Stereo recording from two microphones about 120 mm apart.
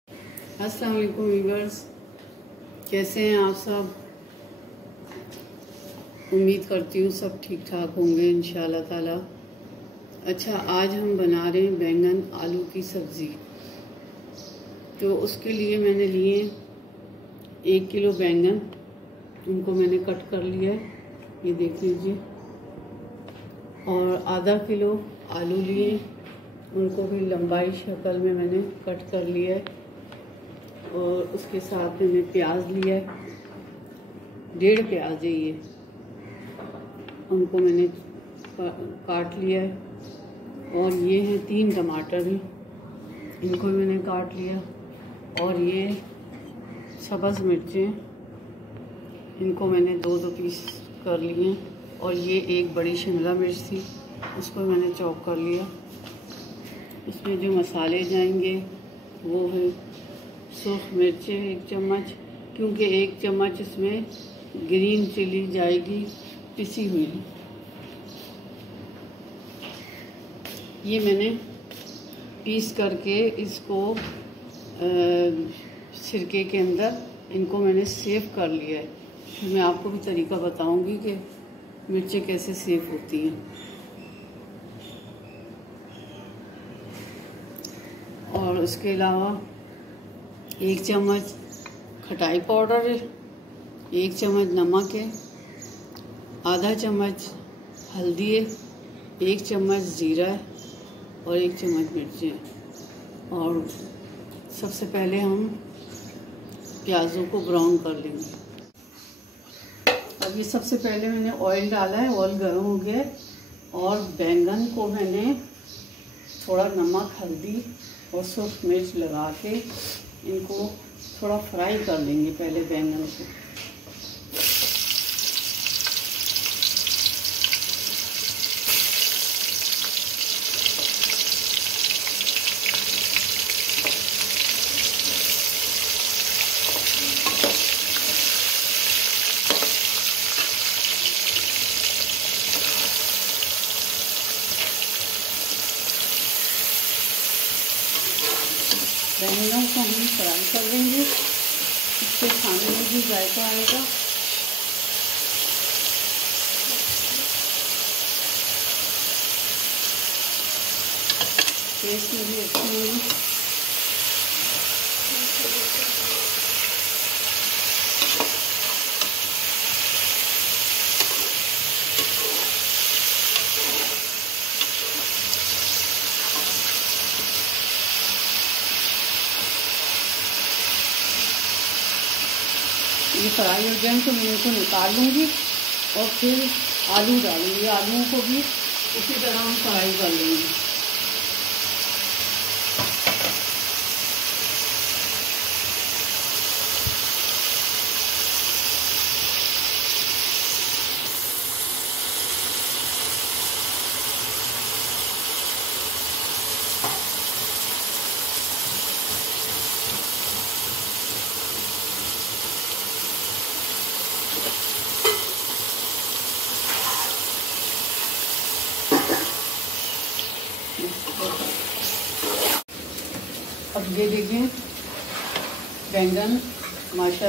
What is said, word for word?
अस्सलाम वालेकुम व्यूअर्स, कैसे हैं आप सब। उम्मीद करती हूँ सब ठीक ठाक होंगे इंशाल्लाह ताला। अच्छा, आज हम बना रहे हैं बैंगन आलू की सब्ज़ी। तो उसके लिए मैंने लिए एक किलो बैंगन, उनको मैंने कट कर लिया है, ये देख लीजिए। और आधा किलो आलू लिए, उनको भी लंबाई शक्ल में मैंने कट कर लिया है। और उसके साथ मैंने प्याज लिया है, डेढ़ प्याज है ये, उनको मैंने काट लिया है। और ये हैं तीन टमाटर हैं, इनको मैंने काट लिया। और ये सब्ज़ मिर्चें, इनको मैंने दो दो पीस कर लिए। और ये एक बड़ी शिमला मिर्च थी, उसको मैंने चॉप कर लिया। इसमें जो मसाले जाएंगे वो है सूख मिर्चें एक चम्मच, क्योंकि एक चम्मच इसमें ग्रीन चिली जाएगी पिसी हुई। ये मैंने पीस करके इसको सिरके के अंदर इनको मैंने सेव कर लिया है। फिर मैं आपको भी तरीका बताऊंगी कि मिर्चें कैसे सेव होती हैं। और उसके अलावा एक चम्मच खटाई पाउडर है, एक चम्मच नमक है, आधा चम्मच हल्दी है, एक चम्मच जीरा है और एक चम्मच मिर्ची है। और सबसे पहले हम प्याज़ों को ब्राउन कर लेंगे। अब ये सबसे पहले मैंने ऑयल डाला है, ऑयल गर्म हो गया है। और बैंगन को मैंने थोड़ा नमक, हल्दी और सूख मिर्च लगा के इनको थोड़ा फ्राई कर लेंगे पहले बैंगन को। बैंगन को हम फ्राई कर लेंगे, इससे खाने में भी जायका आएगा। टेस्ट में भी अच्छी होगी। ये फ्राई हो जाए तो मैं इनको निकाल लूँगी और फिर आलू डालूँगी। आलूओं को भी इसी तरह हम फ्राई कर लेंगे। अब ये देखें बैंगन माशा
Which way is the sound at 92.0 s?
80° left.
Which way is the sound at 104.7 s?
Centre (ahead or behind).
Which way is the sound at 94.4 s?
65° left (ahead or behind).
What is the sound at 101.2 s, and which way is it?
A woman's voice, 85° left.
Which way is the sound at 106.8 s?
90° left.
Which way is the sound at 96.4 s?
90° left.